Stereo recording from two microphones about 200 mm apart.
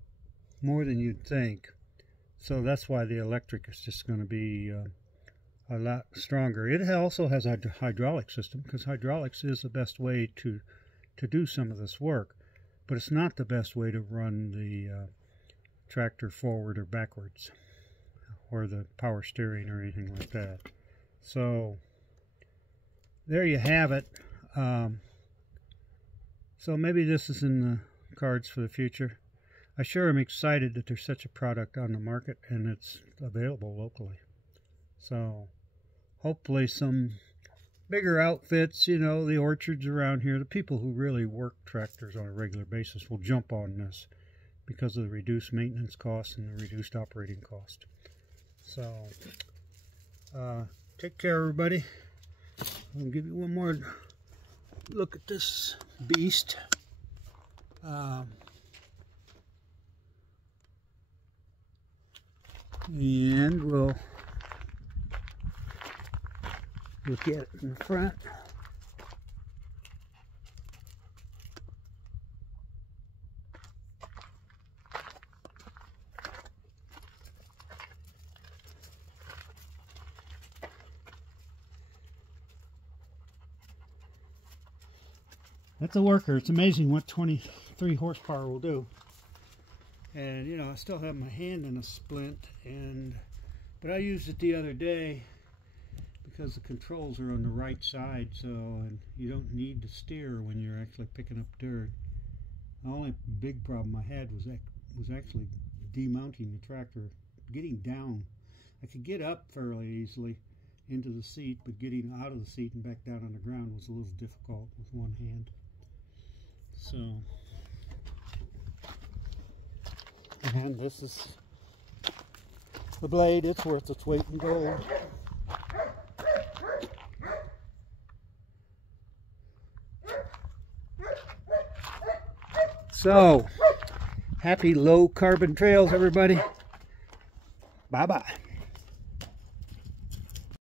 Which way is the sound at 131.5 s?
60° left (ahead or behind).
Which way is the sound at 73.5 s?
Centre (ahead or behind).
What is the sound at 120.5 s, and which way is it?
Speech, 30° left (ahead or behind).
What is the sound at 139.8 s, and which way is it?
Horse, 40° left (ahead or behind).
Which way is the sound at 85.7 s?
20° left (ahead or behind).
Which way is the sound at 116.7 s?
55° left (ahead or behind).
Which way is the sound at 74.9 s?
Centre (ahead or behind).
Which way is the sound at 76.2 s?
5° right (ahead or behind).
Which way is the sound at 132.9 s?
5° left (ahead or behind).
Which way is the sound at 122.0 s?
20° right (ahead or behind).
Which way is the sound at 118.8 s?
15° right (ahead or behind).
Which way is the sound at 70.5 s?
Centre (ahead or behind).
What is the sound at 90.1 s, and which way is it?
Speech, 55° left (ahead or behind).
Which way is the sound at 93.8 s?
50° left (ahead or behind).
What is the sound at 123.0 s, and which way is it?
Speech, 30° left (ahead or behind).